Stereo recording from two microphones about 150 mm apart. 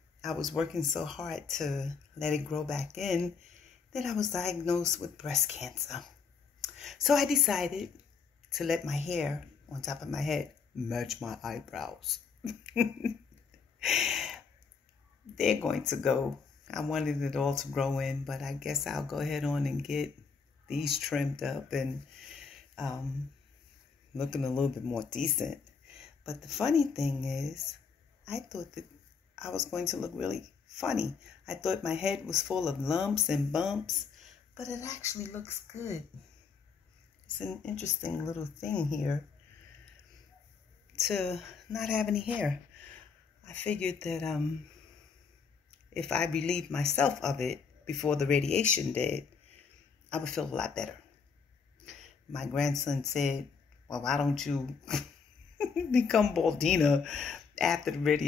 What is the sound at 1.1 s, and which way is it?
Speech, centre (ahead or behind).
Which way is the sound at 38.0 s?
15° left (ahead or behind).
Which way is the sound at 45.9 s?
5° left (ahead or behind).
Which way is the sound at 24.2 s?
Centre (ahead or behind).